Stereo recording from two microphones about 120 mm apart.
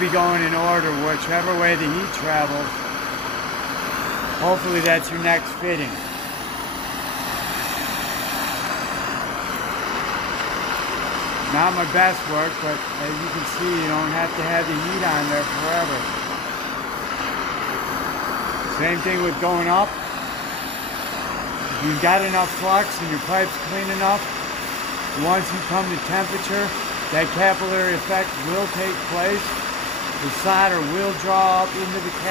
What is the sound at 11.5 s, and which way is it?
Speech, 70° right (ahead or behind).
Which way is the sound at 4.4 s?
65° right (ahead or behind).